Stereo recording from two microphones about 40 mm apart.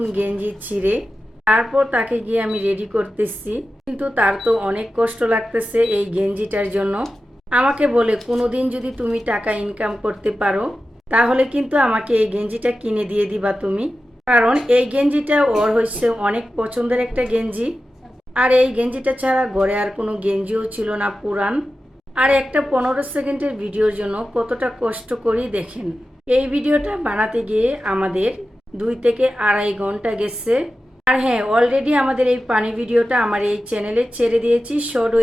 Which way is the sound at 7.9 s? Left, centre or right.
Right.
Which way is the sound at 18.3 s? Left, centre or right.
Right.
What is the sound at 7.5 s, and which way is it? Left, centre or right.
Speech, right.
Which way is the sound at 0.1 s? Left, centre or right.
Right.